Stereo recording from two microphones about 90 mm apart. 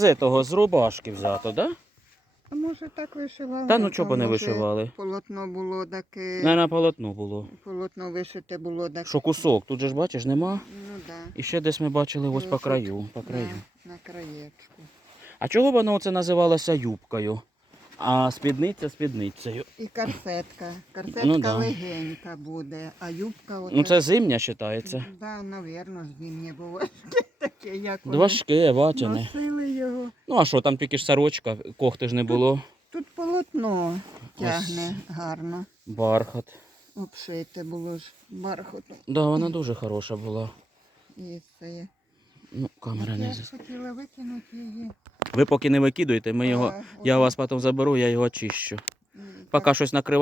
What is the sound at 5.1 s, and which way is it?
Speech, 40° right (ahead or behind).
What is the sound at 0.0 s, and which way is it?
Speech, 40° right (ahead or behind).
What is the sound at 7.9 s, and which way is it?
Speech, 80° right.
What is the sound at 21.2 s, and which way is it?
Speech, 75° right (ahead or behind).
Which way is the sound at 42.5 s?
50° right (ahead or behind).